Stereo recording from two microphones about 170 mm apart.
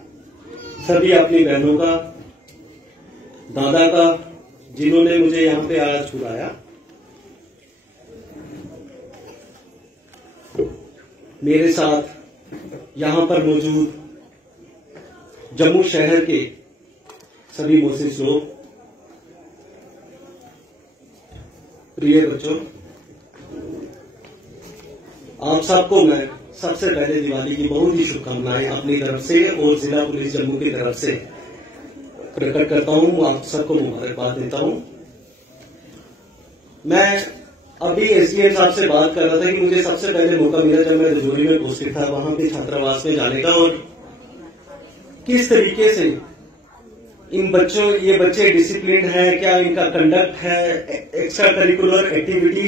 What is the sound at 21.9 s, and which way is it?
A man's voice, 20° right (ahead or behind).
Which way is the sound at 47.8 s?
20° right (ahead or behind).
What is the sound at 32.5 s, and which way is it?
A man's voice, 20° right (ahead or behind).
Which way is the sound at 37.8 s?
20° right (ahead or behind).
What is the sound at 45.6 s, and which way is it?
A man's voice, 15° right (ahead or behind).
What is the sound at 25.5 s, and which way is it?
A man's voice, 20° right (ahead or behind).